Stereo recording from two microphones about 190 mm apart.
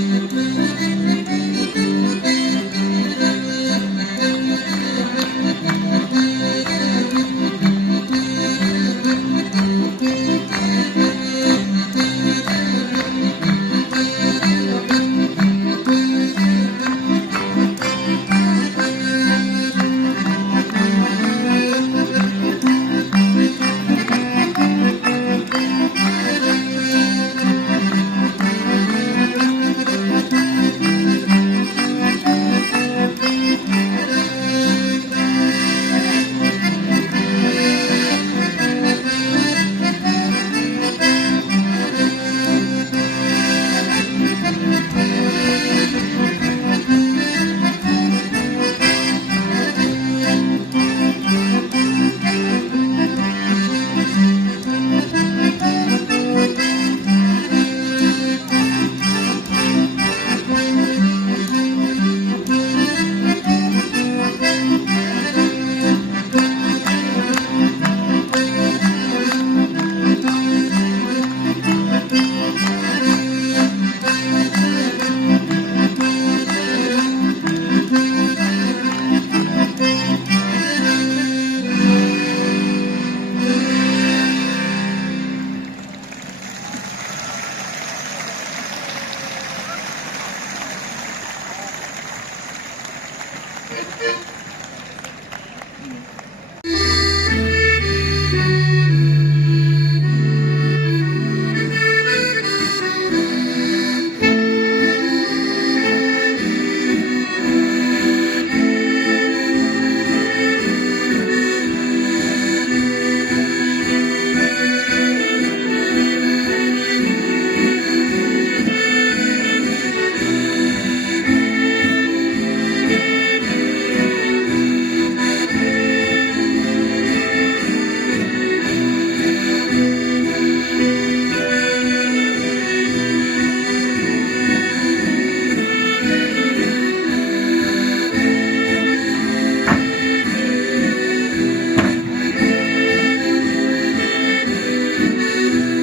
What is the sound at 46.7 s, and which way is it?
Accordion, 55° left (ahead or behind).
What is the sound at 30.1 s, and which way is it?
Accordion, 50° left (ahead or behind).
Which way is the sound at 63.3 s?
50° left (ahead or behind).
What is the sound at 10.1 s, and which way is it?
Accordion, 55° left (ahead or behind).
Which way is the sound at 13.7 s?
55° left (ahead or behind).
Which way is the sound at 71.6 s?
50° left (ahead or behind).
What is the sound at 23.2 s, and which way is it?
Music, 50° left (ahead or behind).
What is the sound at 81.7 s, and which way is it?
Music, 50° left (ahead or behind).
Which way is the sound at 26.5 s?
50° left (ahead or behind).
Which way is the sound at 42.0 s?
50° left (ahead or behind).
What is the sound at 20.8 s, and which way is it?
Music, 50° left (ahead or behind).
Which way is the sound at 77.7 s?
50° left (ahead or behind).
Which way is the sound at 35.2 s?
50° left (ahead or behind).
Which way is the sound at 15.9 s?
55° left (ahead or behind).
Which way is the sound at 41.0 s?
50° left (ahead or behind).